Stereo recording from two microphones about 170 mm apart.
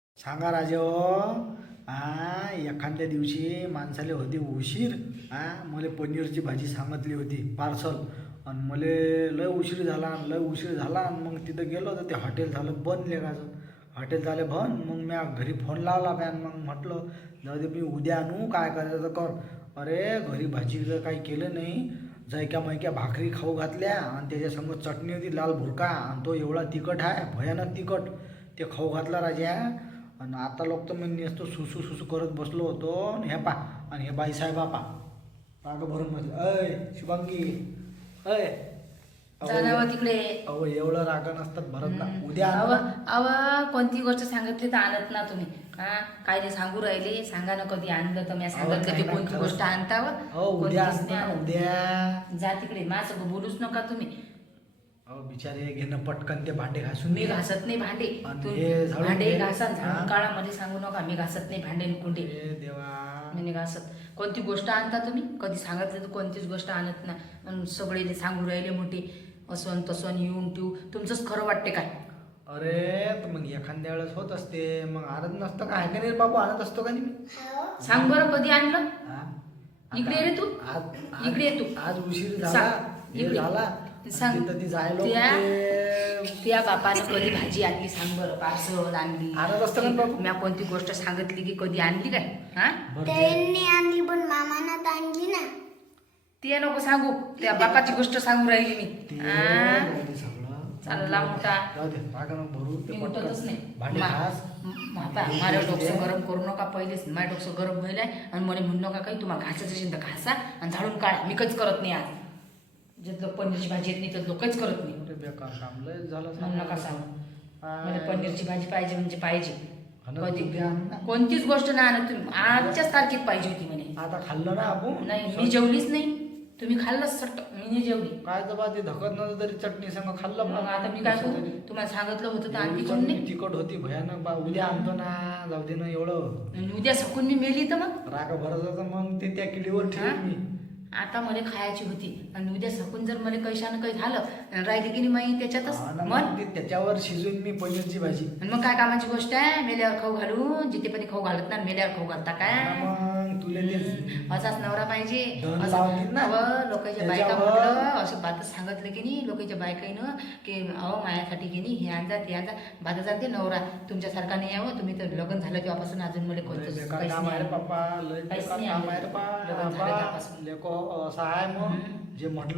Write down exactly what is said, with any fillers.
सांगा राजो. आ एखाद्या दिवशी माणसाले होती उशीर. आ मला पनीरची भाजी सांगितली होती पार्सल आणि मला लय उशीर झाला लय उशीर झाला मग तिथं गेलो तर ते हॉटेल झालं बंद लेगाचं. हॉटेल झाले बंद. मग मी घरी फोन लावला मॅन. मग म्हटलं जाऊ दे मी उद्या आणू काय करायचं कर. अरे घरी भाजीचं काही केलं नाही. जायक्या मैक्या भाकरी खाऊ घातल्या आणि त्याच्यासमोर चटणी होती लाल भुरका आणि तो एवढा तिखट आहे भयानक तिखट ते खाऊ घातला राजा. आणि आता लोक तर मी नेसतो सुसू सुसू करत बसलो होतो. आणि हे पा आणि हे बाईसाहेब आपा पाग भरून बसले. अय शुभांगी अय तिकडे अहो एवढं रागा नसतात भरत ना. उद्या अव कोणती गोष्ट सांगितली तर आणत ना तुम्ही. हा काय नाही सांगू राहिले. सांगा ना कधी आणलं तर मी सांगितलं की कोणती गोष्ट आणताव. उद्या उद्या जा तिकडे माझं बोलूच नका तुम्ही. अहो बिचारे घेणं पटकन ते भांडे घासून. मी घासत नाही भांडे. भांडे घासा झाडून काढा मध्ये सांगू नका. मी घासत नाही भांडे कुंडे. देवा मी घासत. कोणती गोष्ट आणता तुम्ही कधी सांगितलं तर कोणतीच गोष्ट आणत ना. सगळे सांगू राहिले मोठे असं तसं येऊन ठेवू. तुमचंच खरं वाटते काय. अरे तर मग एखाद्या वेळेस होत असते मग आणत नसतं काय का नाही बाबू. आणत असतो का नाही मी. सांग बरं कधी आणलं. इकडे रे तू इकडे तू. आज उशीर झाला झाला सांग. त्या बापानं कधी भाजी आणली सांग बरं. पार्सल आणली आणत असतं का मी कोणती गोष्ट सांगितली की कधी आणली काय. हा आणली पण मामानं आणली ना. ते नको सांगू. त्या बापाची गोष्ट सांगू राहिली मी. चालला मोठा उठतच नाही. माझ्या डोकं गरम करू नका पहिलेच. माझ्या डोकं गरम व्हायला आणि मला म्हणू नका काही. तुम्हाला घासायचं असेल तर घासा आणि झाडून काढा. मी काहीच करत नाही. आज जिथलं पनीरची भाजी येत नाही तर काहीच करत नाही. बेकार काम लय झालं. म्हणू नका सांगू. मला पनीरची भाजी पाहिजे म्हणजे पाहिजे. कधी कोणतीच गोष्ट नाही आणत तुम्ही. आजच्याच तारखेत पाहिजे होती म्हणे. आता खाल्लं ना आपण. नाही मी जेवलीच नाही. तुम्ही खाल्लं सट. मी नाही जेवली. काय जबा ते धकत नव्हतं तरी चटणी संग खाल्लं. मग आता मी काय करू. तुम्हाला सांगितलं होतं तर आणखी कोण नाही. तिखट होती भयानक. बा उद्या आणतो ना. जाऊ दे ना एवढं. उद्या सकून मी मेली तर मग राग भरत होतं. मग ते त्या किडीवर ठेवली मी. आता मला खायची होती आणि उद्या सकून जर मला कैशानं काही झालं राहिली की नाही माही त्याच्यातच मग त्याच्यावर शिजून मी पनीरची भाजी. आणि मग काय कामाची गोष्ट आहे. मेल्यावर खाऊ घालू. जिथे पण खाऊ घालत ना मेल्यावर खाऊ घालता काय. मग तुला असाच नवरा पाहिजे. लोकांच्या बायका म्हटलं असं बात सांगितलं की नाही लोकांच्या बायकाईनं की अहो मायासाठी की नाही हे आणजा ते आणजा. बाता जाते नवरा तुमच्यासारखा नाही यावं. तुम्ही तर लग्न झालं तेव्हापासून अजून मला कोणतं काहीच नाही. असं आहे मग जे म्हटलं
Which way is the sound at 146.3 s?
10° right (ahead or behind).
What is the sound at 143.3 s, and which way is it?
A woman's voice, 25° left (ahead or behind).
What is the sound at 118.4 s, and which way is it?
A woman's voice, 25° left (ahead or behind).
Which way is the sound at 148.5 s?
20° left (ahead or behind).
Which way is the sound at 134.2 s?
10° right (ahead or behind).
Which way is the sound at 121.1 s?
25° left (ahead or behind).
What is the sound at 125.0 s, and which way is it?
A woman's voice, 30° left (ahead or behind).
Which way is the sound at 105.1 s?
25° left (ahead or behind).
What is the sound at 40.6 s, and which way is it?
A man's voice, 10° right (ahead or behind).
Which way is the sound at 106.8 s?
25° left (ahead or behind).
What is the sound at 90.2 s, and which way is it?
A woman's voice, 20° left (ahead or behind).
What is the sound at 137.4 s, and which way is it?
A woman's voice, 20° left (ahead or behind).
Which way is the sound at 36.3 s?
20° right (ahead or behind).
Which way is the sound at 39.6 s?
30° left (ahead or behind).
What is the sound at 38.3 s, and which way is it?
A man's voice, 10° right (ahead or behind).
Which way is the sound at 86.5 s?
30° left (ahead or behind).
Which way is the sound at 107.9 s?
20° left (ahead or behind).